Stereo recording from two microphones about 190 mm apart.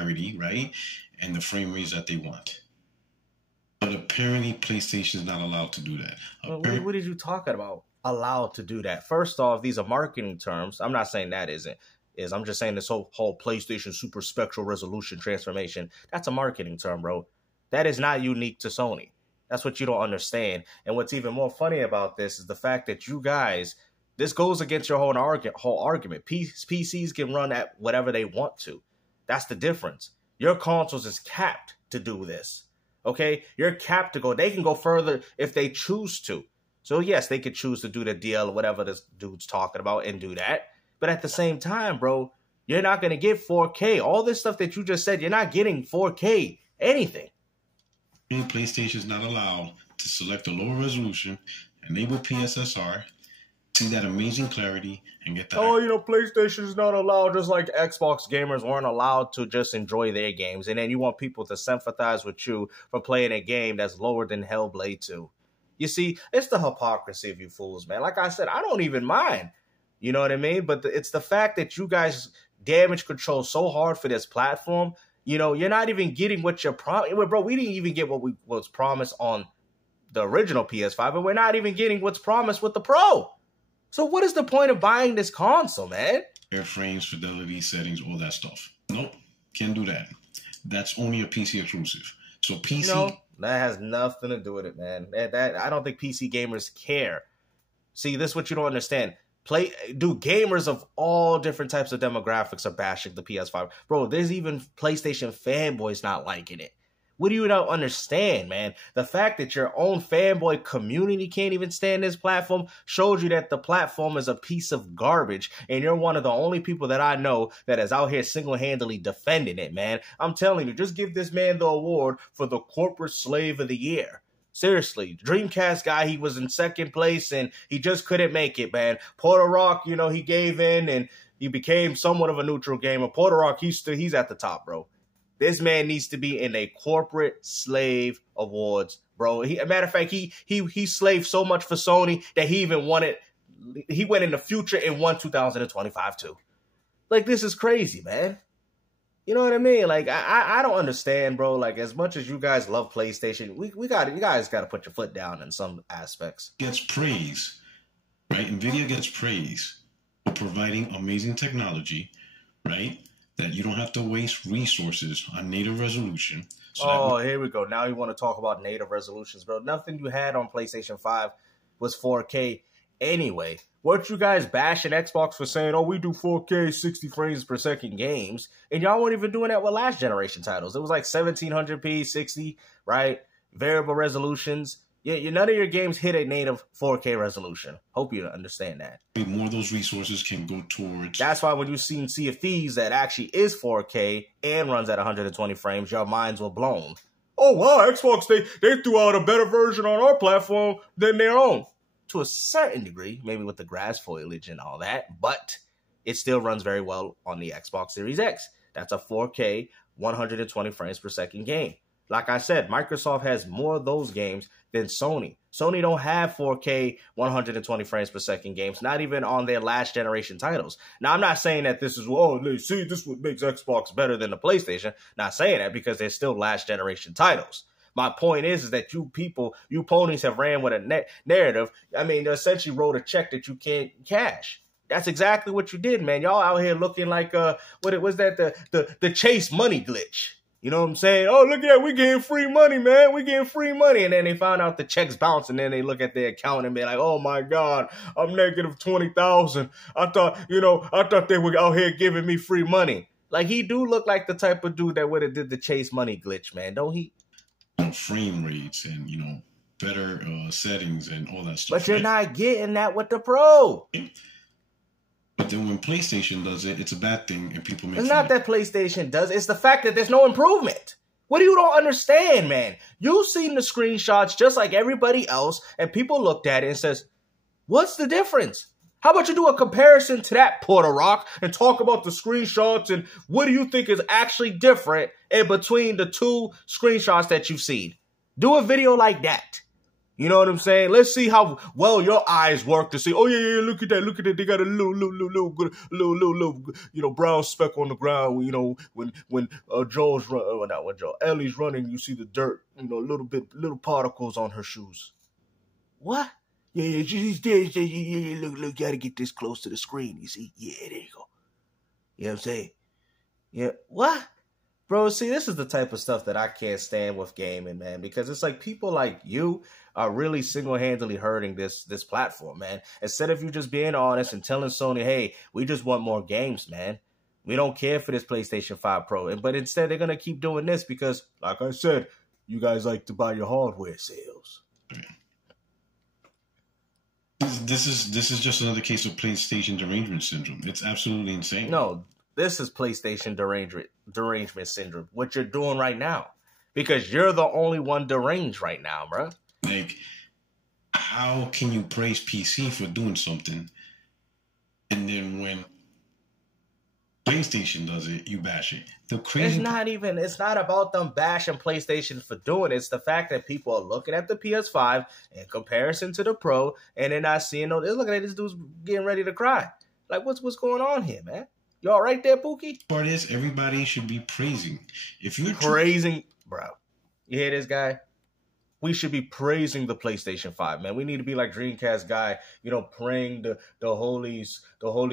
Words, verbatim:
clarity, right? And the frame rates that they want. But apparently PlayStation is not allowed to do that. Well, what, what did you talking about? Allowed to do that? First off, these are marketing terms. I'm not saying that isn't. Is I'm just saying this whole, whole PlayStation Super Spectral Resolution Transformation, that's a marketing term, bro. That is not unique to Sony. That's what you don't understand. And what's even more funny about this is the fact that you guys, this goes against your whole argument. Whole argument. P Cs can run at whatever they want to. That's the difference. Your consoles is capped to do this. Okay? You're capped to go. They can go further if they choose to. So yes, they could choose to do the D L or whatever this dude's talking about and do that. But at the same time, bro, you're not going to get four K. All this stuff that you just said, you're not getting four K anything. PlayStation is not allowed to select a lower resolution, enable P S S R, see that amazing clarity, and get that. Oh, you know, PlayStation is not allowed, just like Xbox gamers weren't allowed to just enjoy their games. And then you want people to sympathize with you for playing a game that's lower than Hellblade two. You see, it's the hypocrisy of you fools, man. Like I said, I don't even mind. You know what I mean? But the, it's the fact that you guys damage control so hard for this platform. You know, you're not even getting what you're promised. Bro, we didn't even get what we was promised on the original P S five, and we're not even getting what's promised with the Pro. So what is the point of buying this console, man? Airframes, fidelity, settings, all that stuff. Nope, can't do that. That's only a P C exclusive. So P C... No, that has nothing to do with it, man. That, that I don't think P C gamers care. See, this is what you don't understand. Play, dude, gamers of all different types of demographics are bashing the P S five. Bro, there's even PlayStation fanboys not liking it. What do you not understand, man? The fact that your own fanboy community can't even stand this platform shows you that the platform is a piece of garbage, and you're one of the only people that I know that is out here single-handedly defending it, man. I'm telling you, just give this man the award for the corporate slave of the year. Seriously, Dreamcast guy, he was in second place and he just couldn't make it, man. Porter Rock, you know, he gave in and he became somewhat of a neutral gamer. Porter Rock, he's still, he's at the top, bro. This man needs to be in a corporate slave awards, bro. He, a matter of fact, he he he slaved so much for Sony that he even won it. He went in the future and won two thousand twenty-five too. Like, this is crazy, man. You know what I mean? Like, I I don't understand, bro. Like, as much as you guys love PlayStation, we we got you guys got to put your foot down in some aspects. Gets praise, right? NVIDIA gets praise for providing amazing technology, right? That you don't have to waste resources on native resolution. So oh, here we go. Now you want to talk about native resolutions, bro. Nothing you had on PlayStation five was four K anyway. What you guys bashing Xbox for saying, oh, we do four K, sixty frames per second games, and y'all weren't even doing that with last generation titles. It was like seventeen hundred p, sixty, right? Variable resolutions. Yeah, you, none of your games hit a native four K resolution. Hope you understand that. More of those resources can go towards... That's why when you've seen Sea of Thieves that actually is four K and runs at one hundred twenty frames, your minds were blown. Oh, wow, Xbox, they, they threw out a better version on our platform than their own. To a certain degree, maybe with the grass foliage and all that, but it still runs very well on the Xbox Series X. That's a four K, one hundred twenty frames per second game. Like I said, Microsoft has more of those games than Sony. Sony don't have four K, one hundred twenty frames per second games, not even on their last generation titles. Now, I'm not saying that this is, oh, see, this is what makes Xbox better than the PlayStation. Not saying that because they're still last generation titles. My point is, is that you people, you ponies have ran with a net narrative. I mean, essentially wrote a check that you can't cash. That's exactly what you did, man. Y'all out here looking like, uh, what it was that, the, the, the Chase money glitch. You know what I'm saying? Oh, look at that. We getting free money, man. We getting free money. And then they found out the checks bounce, and then they look at their account and be like, oh, my God, I'm negative twenty thousand. I thought, you know, I thought they were out here giving me free money. Like, he do look like the type of dude that would have did the Chase money glitch, man. Don't he? Frame rates and, you know, better uh, settings and all that stuff. But you're right? Not getting that with the Pro. Yeah. But then when PlayStation does it, it's a bad thing, and people make It's not that PlayStation does it. It's the fact that there's no improvement. What do you don't understand, man? You've seen the screenshots just like everybody else, and people looked at it and says, what's the difference? How about you do a comparison to that, Porter Rock, and talk about the screenshots and what do you think is actually different in between the two screenshots that you've seen? Do a video like that. You know what I'm saying? Let's see how well your eyes work to see, oh, yeah, yeah, look at that, look at that. They got a little, little, little, little, little, little, little you know, brown speck on the ground. You know, when when uh, Joel's run, uh, not when Joel, Ellie's running, you see the dirt, you know, a little bit, little particles on her shoes. What? Yeah, yeah, she's there. Yeah, yeah, yeah, look, look, gotta get this close to the screen. You see? Yeah, there you go. You know what I'm saying? Yeah, what? Bro, see, this is the type of stuff that I can't stand with gaming, man, because it's like people like you are really single-handedly hurting this this platform, man. Instead of you just being honest and telling Sony, hey, we just want more games, man. We don't care for this PlayStation five Pro. But instead, they're going to keep doing this because, like I said, you guys like to buy your hardware sales. This is this is just another case of PlayStation derangement syndrome. It's absolutely insane. No, this is PlayStation derangement derangement syndrome. What you're doing right now, because you're the only one deranged right now, bro. Like, how can you praise P C for doing something, and then when PlayStation does it, you bash it? The crazy. It's not even. It's not about them bashing PlayStation for doing it. It's the fact that people are looking at the P S five in comparison to the Pro, and they're not seeing. No, they're looking at this dude's getting ready to cry. Like, what's what's going on here, man? You all right there, Pookie? Part is everybody should be praising. If you're praising, bro, you hear this guy? We should be praising the PlayStation five, man. We need to be like Dreamcast guy, you know, praying the the holies, the holy.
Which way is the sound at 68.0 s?
15° right (ahead or behind).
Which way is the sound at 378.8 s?
5° left (ahead or behind).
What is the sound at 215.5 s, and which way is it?
Speech, 10° right (ahead or behind).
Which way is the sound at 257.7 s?
35° left (ahead or behind).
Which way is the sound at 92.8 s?
10° right (ahead or behind).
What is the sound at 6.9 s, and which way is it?
Speech, 10° right (ahead or behind).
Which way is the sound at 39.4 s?
5° left (ahead or behind).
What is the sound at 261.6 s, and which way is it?
Speech, 15° right (ahead or behind).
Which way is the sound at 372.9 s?
35° left (ahead or behind).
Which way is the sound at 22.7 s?
10° right (ahead or behind).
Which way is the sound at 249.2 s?
5° left (ahead or behind).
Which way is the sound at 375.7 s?
5° right (ahead or behind).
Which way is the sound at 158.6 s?
35° left (ahead or behind).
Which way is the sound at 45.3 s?
5° right (ahead or behind).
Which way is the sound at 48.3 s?
35° left (ahead or behind).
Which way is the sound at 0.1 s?
35° left (ahead or behind).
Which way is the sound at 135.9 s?
Centre (ahead or behind).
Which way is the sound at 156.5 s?
35° left (ahead or behind).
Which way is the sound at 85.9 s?
Centre (ahead or behind).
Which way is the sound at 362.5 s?
10° left (ahead or behind).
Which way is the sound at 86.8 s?
35° left (ahead or behind).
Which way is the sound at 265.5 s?
35° left (ahead or behind).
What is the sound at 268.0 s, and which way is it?
Speech, 15° right (ahead or behind).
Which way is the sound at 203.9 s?
Centre (ahead or behind).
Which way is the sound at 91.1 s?
35° left (ahead or behind).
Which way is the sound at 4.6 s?
35° left (ahead or behind).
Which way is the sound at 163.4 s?
35° left (ahead or behind).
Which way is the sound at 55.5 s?
10° right (ahead or behind).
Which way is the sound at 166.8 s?
15° right (ahead or behind).